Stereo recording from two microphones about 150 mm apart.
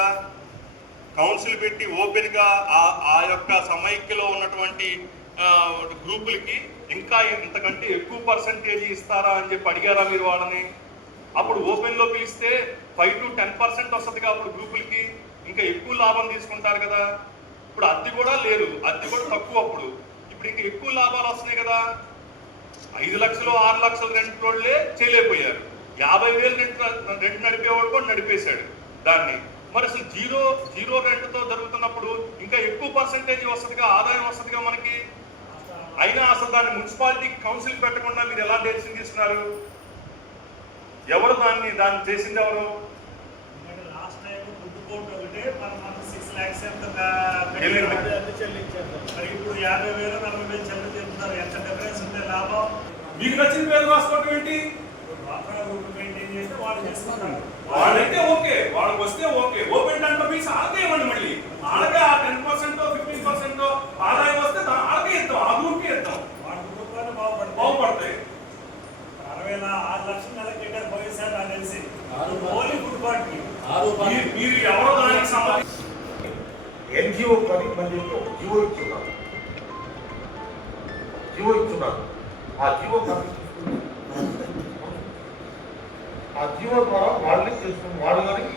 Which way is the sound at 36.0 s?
65° right (ahead or behind).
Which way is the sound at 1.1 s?
90° right.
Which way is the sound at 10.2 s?
40° right (ahead or behind).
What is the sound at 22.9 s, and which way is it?
A man's voice, 55° right (ahead or behind).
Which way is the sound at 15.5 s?
65° right (ahead or behind).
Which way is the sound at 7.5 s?
45° right (ahead or behind).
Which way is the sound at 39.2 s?
65° right (ahead or behind).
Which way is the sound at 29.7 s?
60° right (ahead or behind).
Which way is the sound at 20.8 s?
65° right (ahead or behind).